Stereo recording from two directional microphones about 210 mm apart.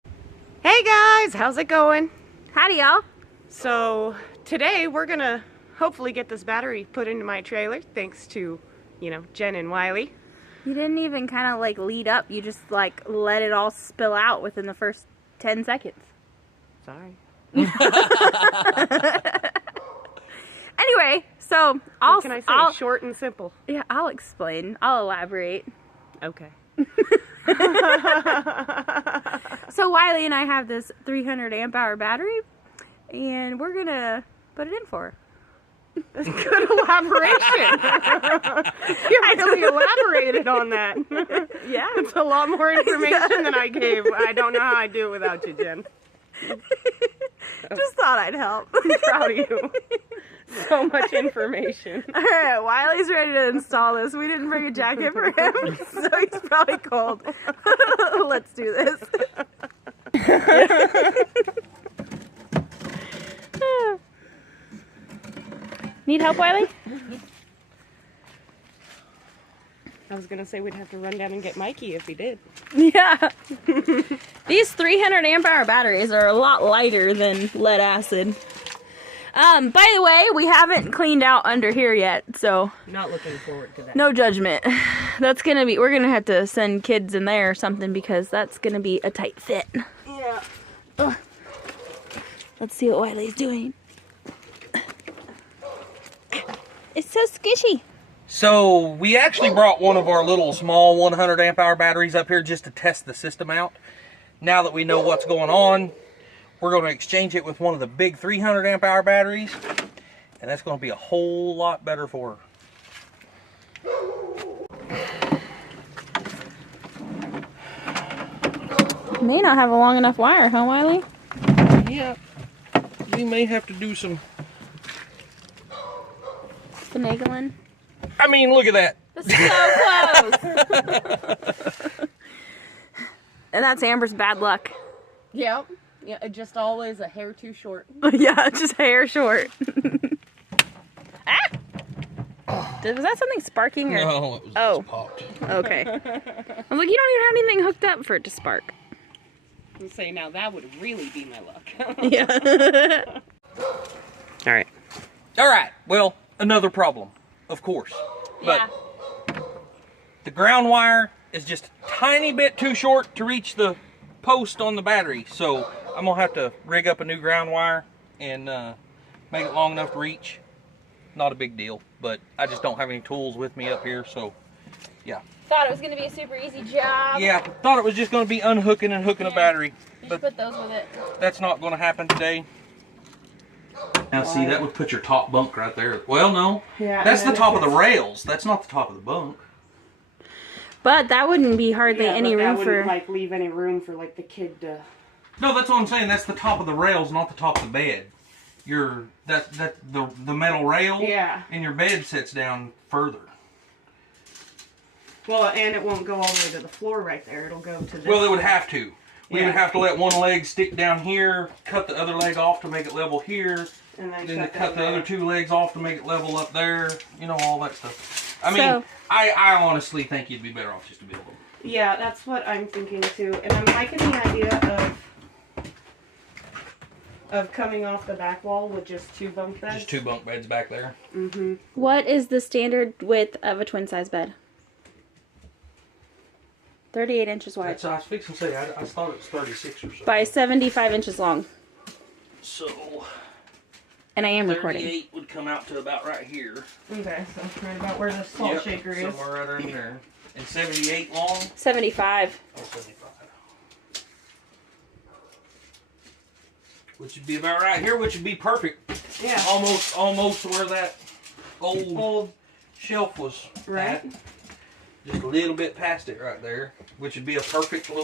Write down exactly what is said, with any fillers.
Hey guys, how's it going? Howdy y'all. So today we're gonna hopefully get this battery put into my trailer thanks to, you know, Jen and Wiley. You didn't even kind of like lead up, you just like let it all spill out within the first ten seconds. Sorry. Anyway, so I'll what can I say? I'll, short and simple. Yeah, I'll explain. I'll elaborate. Okay. So Wiley and I have this three hundred amp hour battery, and we're gonna put it in for her. That's good elaboration. You really elaborated on that. Yeah, it's a lot more information than I gave. I don't know how I do it without you, Jen. Just thought I'd help. I'm proud of you. So much information. Alright, Wiley's ready to install this. We didn't bring a jacket for him, so he's probably cold. Let's do this. Need help, Wiley? I was gonna say we'd have to run down and get Mikey if he did. Yeah. These three hundred amp hour batteries are a lot lighter than lead acid. Um, by the way, we haven't cleaned out under here yet, so not looking forward to that. No judgment. That's gonna be, we're gonna have to send kids in there or something because that's gonna be a tight fit. Yeah. Ugh. Let's see what Wiley's doing. It's so squishy. So we actually brought one of our little small one hundred amp hour batteries up here just to test the system out. Now that we know what's going on, we're going to exchange it with one of the big three hundred amp hour batteries, and that's going to be a whole lot better for her. May not have a long enough wire, huh, Wiley? Yeah. We may have to do some finagling. I mean, look at that. That's so close. And that's Amber's bad luck. Yep. Yeah, just always a hair too short. Yeah, just hair short. Ah! Was that something sparking? Or? No, it was oh. just popped. Okay. I was like, you don't even have anything hooked up for it to spark. I was saying, now that would really be my luck. Yeah. All right. All right. Well, another problem, of course. But yeah. The ground wire is just a tiny bit too short to reach the post on the battery, so I'm gonna have to rig up a new ground wire and uh, make it long enough to reach. Not a big deal, but I just don't have any tools with me up here, so yeah. Thought it was gonna be a super easy job. Yeah, thought it was just gonna be unhooking and hooking yeah. a battery. You should put those with it. That's not gonna happen today. Now see, that would put your top bunk right there. Well, no, yeah, that's the top of the rails. That's not the top of the bunk. But that wouldn't be hardly yeah, any room that for... like leave any room for like the kid to... No, that's what I'm saying. That's the top of the rails, not the top of the bed. Your that that the the metal rail yeah. and your bed sits down further. Well, and it won't go all the way to the floor right there. It'll go to this. Well, it would have to. We yeah. would have to let one leg stick down here, cut the other leg off to make it level here, and then, then cut, cut the other two legs off to make it level up there. You know, all that stuff. I mean, so, I, I honestly think you'd be better off just to build them. Yeah, that's what I'm thinking too. And I'm liking the idea of of coming off the back wall with just two bunk beds. Just two bunk beds back there. Mm-hmm. What is the standard width of a twin size bed? thirty-eight inches wide. That's, I was fixing to say, I, I thought it was thirty-six or so. By seventy-five inches long. So... And I am recording. thirty-eight would come out to about right here. Okay, so right about where the salt yep, shaker is. Somewhere right around there. And seventy-eight long? seventy-five. Oh, seventy-five. Which would be about right here, which would be perfect. Yeah. Almost, almost where that old, old shelf was right. At. Just a little bit past it right there, which would be a perfect little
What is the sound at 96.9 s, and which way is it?
Speech, 30° left (ahead or behind).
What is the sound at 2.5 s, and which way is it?
Speech, 10° left (ahead or behind).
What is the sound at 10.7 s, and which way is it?
Speech, 10° left (ahead or behind).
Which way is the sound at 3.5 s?
Centre (ahead or behind).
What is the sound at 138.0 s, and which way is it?
Speech, 10° left (ahead or behind).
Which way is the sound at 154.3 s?
5° right (ahead or behind).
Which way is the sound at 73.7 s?
50° left (ahead or behind).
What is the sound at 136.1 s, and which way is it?
Speech, 20° right (ahead or behind).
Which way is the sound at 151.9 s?
35° right (ahead or behind).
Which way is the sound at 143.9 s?
30° left (ahead or behind).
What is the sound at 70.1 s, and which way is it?
Speech, 45° left (ahead or behind).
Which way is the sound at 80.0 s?
15° left (ahead or behind).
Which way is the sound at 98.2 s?
10° left (ahead or behind).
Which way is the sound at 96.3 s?
35° left (ahead or behind).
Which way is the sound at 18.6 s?
10° left (ahead or behind).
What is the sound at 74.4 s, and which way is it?
A woman's voice, centre (ahead or behind).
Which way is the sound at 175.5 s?
30° right (ahead or behind).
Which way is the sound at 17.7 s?
25° left (ahead or behind).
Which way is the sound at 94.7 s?
30° left (ahead or behind).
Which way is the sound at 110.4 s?
10° left (ahead or behind).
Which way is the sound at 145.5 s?
15° right (ahead or behind).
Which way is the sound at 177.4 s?
Centre (ahead or behind).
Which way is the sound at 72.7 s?
10° left (ahead or behind).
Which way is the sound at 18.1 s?
10° left (ahead or behind).